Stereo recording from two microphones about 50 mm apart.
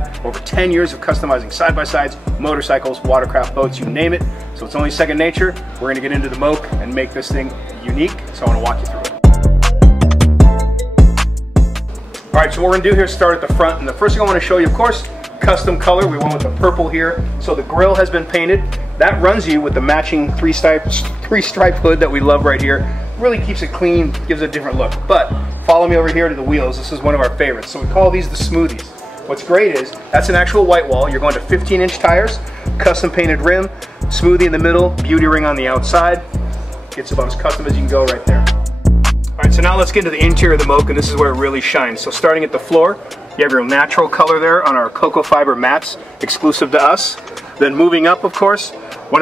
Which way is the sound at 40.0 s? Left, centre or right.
Centre.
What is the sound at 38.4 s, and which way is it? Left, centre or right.
Music, centre.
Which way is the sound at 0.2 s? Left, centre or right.
Centre.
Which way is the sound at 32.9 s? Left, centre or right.
Centre.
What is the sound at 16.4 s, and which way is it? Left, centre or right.
A man's voice, centre.